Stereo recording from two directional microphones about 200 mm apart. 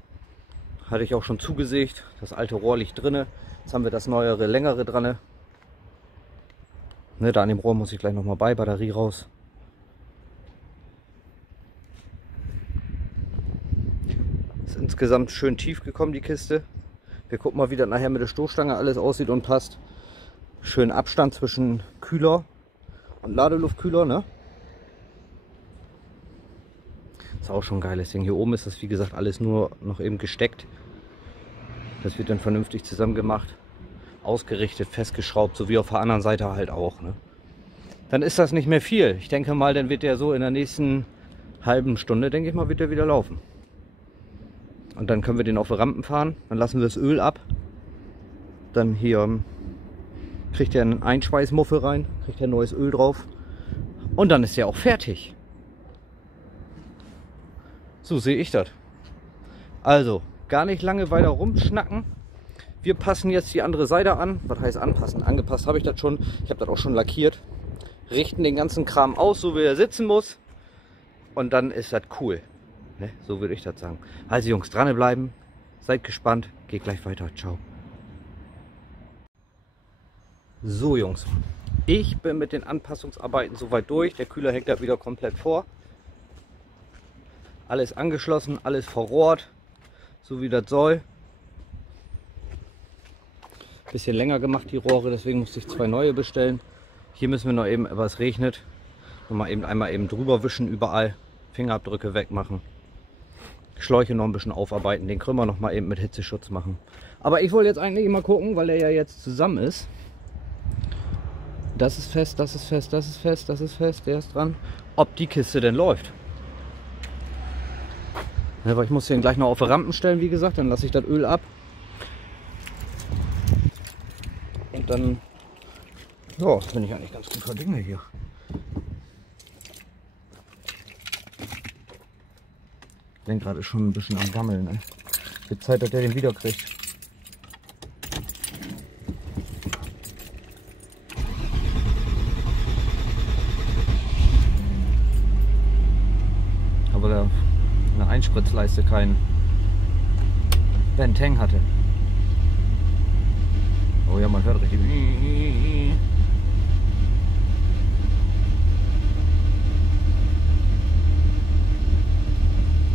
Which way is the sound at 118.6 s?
20° right (ahead or behind).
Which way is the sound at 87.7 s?
5° right (ahead or behind).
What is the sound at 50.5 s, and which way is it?
Speech, 5° right (ahead or behind).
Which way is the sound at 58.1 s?
Centre (ahead or behind).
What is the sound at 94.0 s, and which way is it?
Speech, 35° right (ahead or behind).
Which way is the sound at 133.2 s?
10° right (ahead or behind).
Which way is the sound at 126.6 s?
30° right (ahead or behind).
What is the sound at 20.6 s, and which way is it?
Speech, 10° right (ahead or behind).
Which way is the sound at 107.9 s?
40° right (ahead or behind).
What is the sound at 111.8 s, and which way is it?
Speech, 35° right (ahead or behind).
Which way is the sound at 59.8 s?
Centre (ahead or behind).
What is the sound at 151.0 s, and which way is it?
Speech, 10° right (ahead or behind).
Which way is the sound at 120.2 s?
35° right (ahead or behind).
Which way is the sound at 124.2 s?
35° right (ahead or behind).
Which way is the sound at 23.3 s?
20° right (ahead or behind).